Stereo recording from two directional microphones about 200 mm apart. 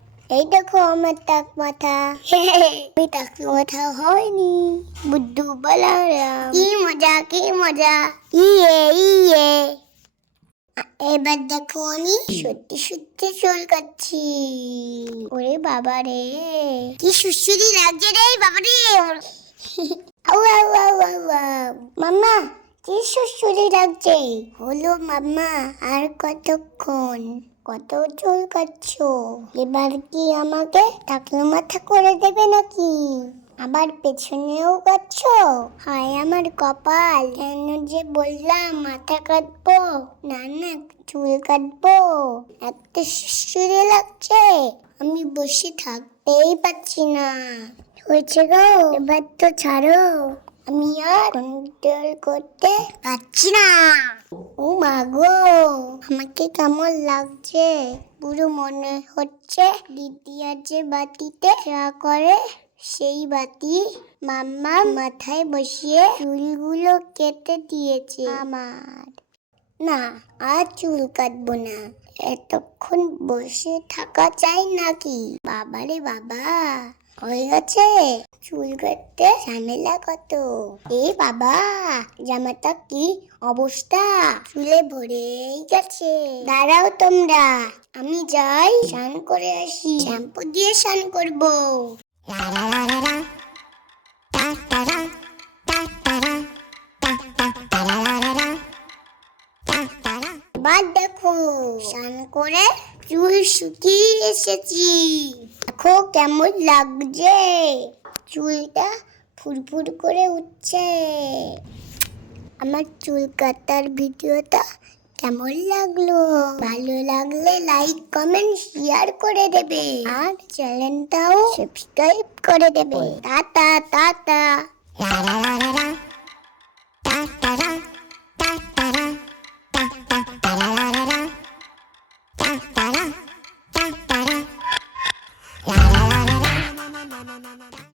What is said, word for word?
এই দেখো আমার টাক মাথা। আমি টাক মাথা হয়নি, বুদ্ধু বলারাম। কি মজা কি মজা, ইয়ে ইয়ে। এবার দেখো আমি সত্যি সত্যি চুল কাটছি। ওরে বাবা রে, কি সুশ্রী লাগছে রে বাবা রে। মাম্মা কি সুশ্রী লাগছে। হলো মাম্মা, আর কতক্ষণ, কত চুল কাটছো। এবার কি আমাকে টাকলা মাথা করে দেবে নাকি? আবার পেছনেও কাটছো। হায় আমার কপাল, কেন যে বললাম মাথা কাটবো না, না চুল কাটবো। এত সুশ্রী লাগছে, আমি বসে থাকতেই পারছি না। হয়েছে গো, এবার তো ছাড়ো, আমি আর কন্ট্রোল করতে পারছি না। ও মা গো, আমাকে কেমন লাগছে। পুরো মনে হচ্ছে দিদিয়া যে বাটিতে চা করে, সেই বাটি মাম্মা মাথায় বসিয়ে চুলগুলো কেটে দিয়েছে আমার। না, আর চুল কাটবো না। এতক্ষণ বসে থাকা চাই নাকি? বাবারে বাবা, হয়ে গেছে। চুল কাটতে ঝামেলা কত। এ বাবা, জামাটা কি অবস্থা, চুলে ভরেই গেছে। দাঁড়াও তোমরা, আমি যাই স্নান করে আসি। শ্যাম্পু দিয়ে স্নান করবো। এবার দেখো, স্নান করে চুল শুকিয়ে এসেছি। দেখো কেমন লাগছে, চুলটা ফুরফুর করে উঠছে। আমার চুল কাটার ভিডিওটা কেমন লাগলো? ভালো লাগলে লাইক কমেন্ট শেয়ার করে দেবে, আর চ্যানেলটাও সাবস্ক্রাইব করে দেবে। Tata tata.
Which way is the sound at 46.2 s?
50° right (ahead or behind).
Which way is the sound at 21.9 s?
30° right (ahead or behind).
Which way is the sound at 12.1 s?
50° right (ahead or behind).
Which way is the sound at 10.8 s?
50° right (ahead or behind).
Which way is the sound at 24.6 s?
50° right (ahead or behind).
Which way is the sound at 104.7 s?
45° right (ahead or behind).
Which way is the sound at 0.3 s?
40° right (ahead or behind).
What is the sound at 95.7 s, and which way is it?
Music, centre (ahead or behind).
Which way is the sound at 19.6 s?
30° right (ahead or behind).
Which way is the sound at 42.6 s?
50° right (ahead or behind).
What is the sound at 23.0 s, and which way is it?
A child's voice, 35° right (ahead or behind).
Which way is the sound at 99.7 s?
Centre (ahead or behind).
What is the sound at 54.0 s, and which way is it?
A child's voice, 55° right (ahead or behind).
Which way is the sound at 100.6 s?
50° right (ahead or behind).